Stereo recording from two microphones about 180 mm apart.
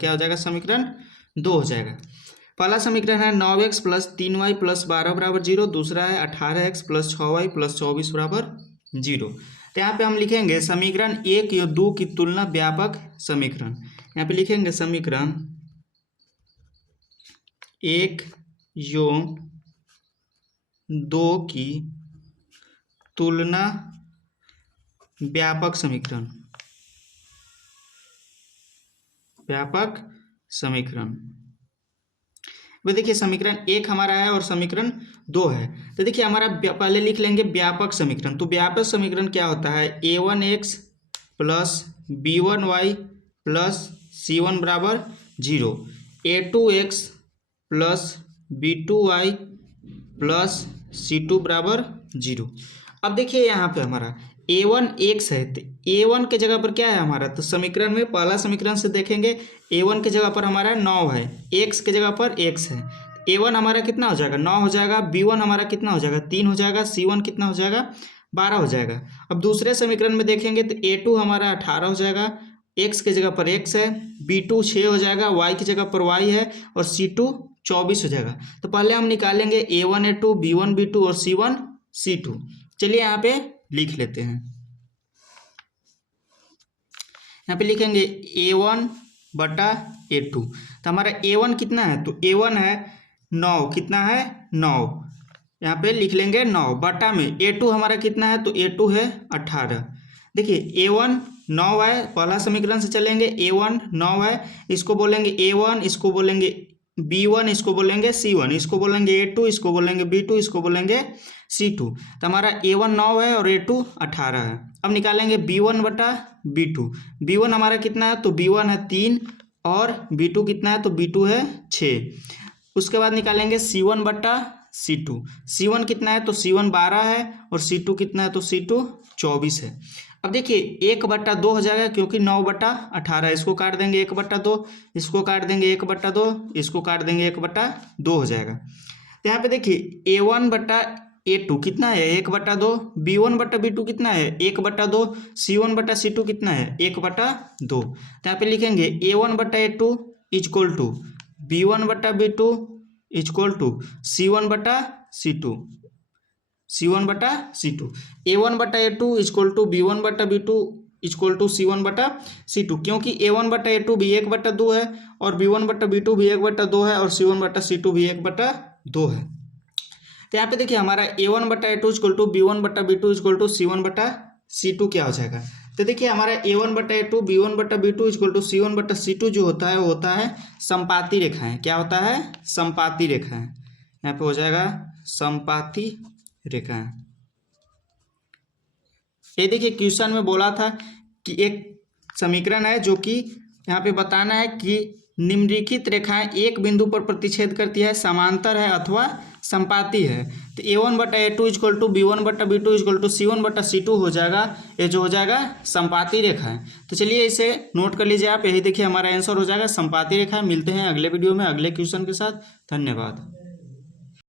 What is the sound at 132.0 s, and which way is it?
Speech, 55° left (ahead or behind).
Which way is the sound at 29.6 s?
60° left (ahead or behind).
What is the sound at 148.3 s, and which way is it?
Speech, 50° left (ahead or behind).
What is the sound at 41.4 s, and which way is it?
Speech, 25° left (ahead or behind).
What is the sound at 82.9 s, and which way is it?
Speech, 45° left (ahead or behind).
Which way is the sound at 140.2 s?
45° left (ahead or behind).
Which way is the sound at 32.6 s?
50° left (ahead or behind).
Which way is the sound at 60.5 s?
50° left (ahead or behind).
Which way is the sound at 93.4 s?
50° left (ahead or behind).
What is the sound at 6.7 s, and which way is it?
Speech, 20° left (ahead or behind).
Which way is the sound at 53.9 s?
45° left (ahead or behind).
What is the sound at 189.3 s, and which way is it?
Speech, 30° left (ahead or behind).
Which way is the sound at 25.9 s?
55° left (ahead or behind).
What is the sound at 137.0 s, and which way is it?
Speech, 50° left (ahead or behind).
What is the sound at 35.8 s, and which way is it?
A woman's voice, 50° left (ahead or behind).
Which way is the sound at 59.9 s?
25° left (ahead or behind).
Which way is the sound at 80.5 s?
55° left (ahead or behind).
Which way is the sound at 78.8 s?
20° left (ahead or behind).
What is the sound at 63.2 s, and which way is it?
Speech, 25° left (ahead or behind).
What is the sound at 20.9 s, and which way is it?
Speech, 25° left (ahead or behind).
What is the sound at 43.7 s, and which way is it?
Speech, 25° left (ahead or behind).